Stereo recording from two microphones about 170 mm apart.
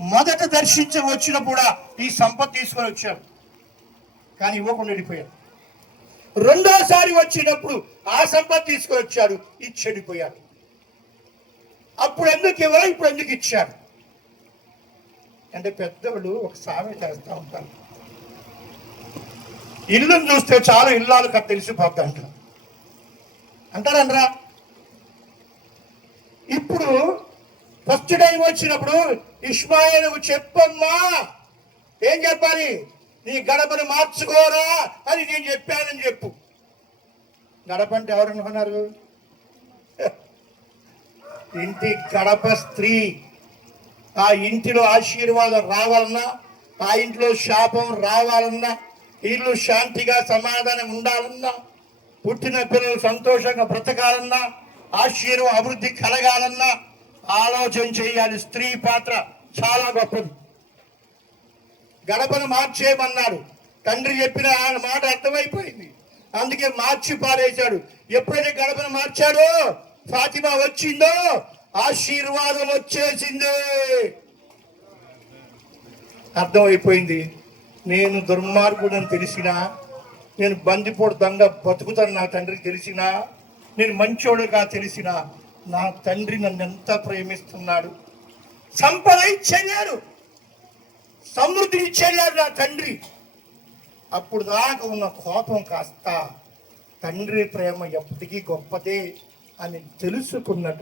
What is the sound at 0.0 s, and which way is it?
A man's voice, 20° right (ahead or behind).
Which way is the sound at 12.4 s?
20° right (ahead or behind).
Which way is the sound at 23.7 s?
25° right (ahead or behind).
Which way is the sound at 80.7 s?
20° right (ahead or behind).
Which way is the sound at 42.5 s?
Centre (ahead or behind).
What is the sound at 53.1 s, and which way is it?
A man's voice, 10° right (ahead or behind).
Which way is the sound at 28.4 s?
30° right (ahead or behind).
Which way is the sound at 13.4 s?
20° right (ahead or behind).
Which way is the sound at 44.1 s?
20° right (ahead or behind).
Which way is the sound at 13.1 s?
Centre (ahead or behind).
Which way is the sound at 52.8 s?
10° left (ahead or behind).